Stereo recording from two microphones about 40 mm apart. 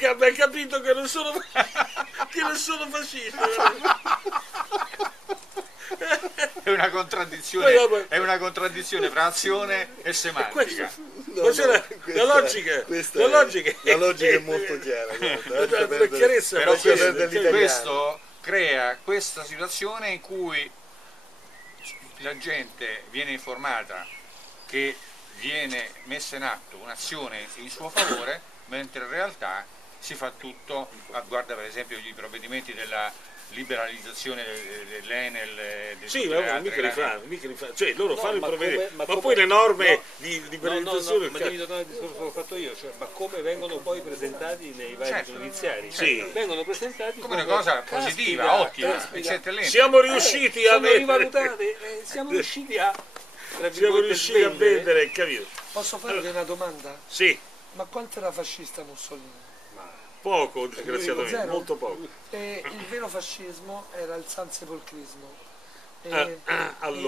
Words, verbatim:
che abbia capito che non sono, che non sono fascista. È una contraddizione, poi, è una contraddizione fra azione e semantica. No, no, la, la logica, la logica, la logica è, è molto chiara. Guarda, la chiarezza, però questo, questo crea questa situazione in cui la gente viene informata che viene messa in atto un'azione in suo favore, mentre in realtà si fa tutto, guarda per esempio i provvedimenti della liberalizzazione dell'Enel, sì, ma mica li fanno, mica li fanno, cioè loro no, fanno il provvedimento, ma, ma poi le norme no, di liberalizzazione no, no, no, ma devi tornare al discorso che ho fatto io, cioè, ma come vengono poi presentati nei vari certo, giudiziari? Sì. Vengono presentati come, come una cosa positiva, caspita, ottima, caspita. Eccellente. Siamo riusciti eh, a vendere, eh, siamo riusciti a siamo riusciti a vendere, capito? Posso farvi allora, una domanda? Sì. Ma quanto era fascista Mussolini? Poco, disgraziatamente, molto poco. E il vero fascismo era il sansepolcrismo. E, ah, ah, allora.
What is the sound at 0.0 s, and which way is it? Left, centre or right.
Speech, centre.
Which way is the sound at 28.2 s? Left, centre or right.
Centre.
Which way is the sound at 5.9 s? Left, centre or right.
Centre.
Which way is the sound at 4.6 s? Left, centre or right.
Centre.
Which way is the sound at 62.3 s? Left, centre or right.
Centre.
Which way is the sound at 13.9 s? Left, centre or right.
Centre.